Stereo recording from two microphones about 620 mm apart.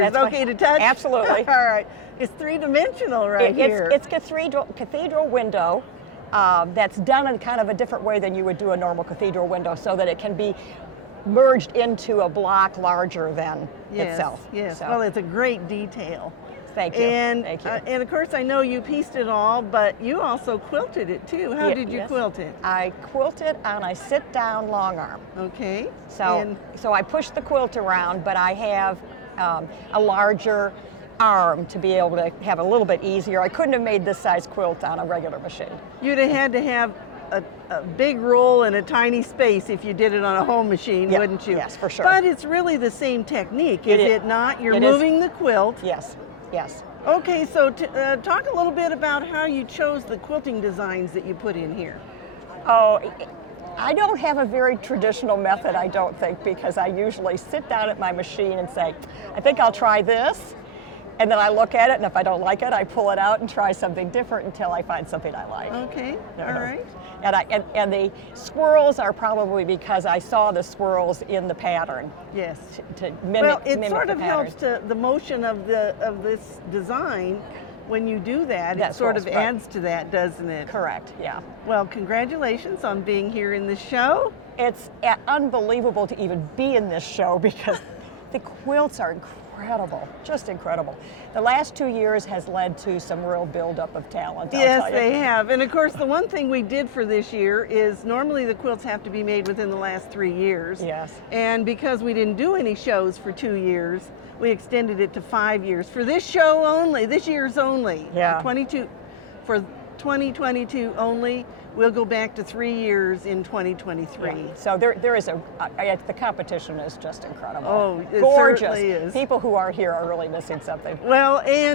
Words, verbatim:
That's okay to touch? Absolutely. All right. It's three-dimensional right it, here. It's, it's cathedral, cathedral window. Um, that's done in kind of a different way than you would do a normal cathedral window, so that it can be merged into a block larger than yes, itself. Yes, so. Well, it's a great detail. Thank you. And, Thank you. Uh, and of course, I know you pieced it all, but you also quilted it too. How yeah, did you yes. quilt it? I quilted on a sit-down long arm. Okay. So, and so I pushed the quilt around, but I have um, a larger arm to be able to have a little bit easier. I couldn't have made this size quilt on a regular machine. You'd have had to have a, a big roll and a tiny space if you did it on a home machine, yep. wouldn't you? Yes, for sure. But it's really the same technique, is it, it not? You're it moving is. the quilt. Yes, yes. Okay, so t uh, talk a little bit about how you chose the quilting designs that you put in here. Oh, I don't have a very traditional method, I don't think, because I usually sit down at my machine and say, I think I'll try this. And then I look at it, and if I don't like it, I pull it out and try something different until I find something I like. Okay, all uh, right. And, I, and, and the swirls are probably because I saw the swirls in the pattern. Yes. To, to mimic, well, it mimic sort of helps to the motion of the of this design. When you do that, that it sort of adds to that, doesn't it? Correct, yeah. Well, congratulations on being here in this show. It's unbelievable to even be in this show because the quilts are incredible. Incredible, just incredible. The last two years has led to some real buildup of talent. Yes, they have. And of course, the one thing we did for this year is normally the quilts have to be made within the last three years. Yes. And because we didn't do any shows for two years, we extended it to five years. For this show only, this year's only. Yeah. twenty-two, for twenty twenty-two only. We'll go back to three years in twenty twenty-three. Yeah. So there, there is a, uh, the competition is just incredible. Oh, it gorgeous. Certainly is. People who aren't here are really missing something. Well, and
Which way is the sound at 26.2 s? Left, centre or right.
Right.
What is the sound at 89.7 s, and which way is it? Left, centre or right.
A woman's voice, right.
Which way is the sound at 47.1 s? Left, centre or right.
Left.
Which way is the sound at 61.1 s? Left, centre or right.
Right.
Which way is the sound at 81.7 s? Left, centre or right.
Left.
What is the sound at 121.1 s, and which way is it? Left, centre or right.
Speech, left.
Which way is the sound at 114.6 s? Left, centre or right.
Right.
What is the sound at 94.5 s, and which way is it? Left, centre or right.
Speech, left.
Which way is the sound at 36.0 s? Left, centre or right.
Left.